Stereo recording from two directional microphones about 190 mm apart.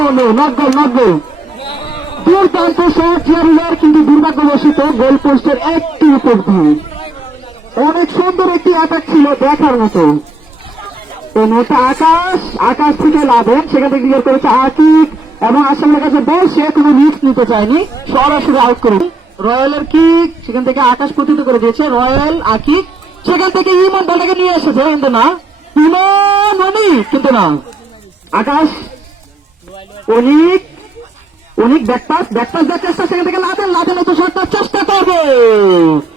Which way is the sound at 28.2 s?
10° right (ahead or behind).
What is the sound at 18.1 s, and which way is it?
Speech, 25° right (ahead or behind).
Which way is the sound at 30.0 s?
10° right (ahead or behind).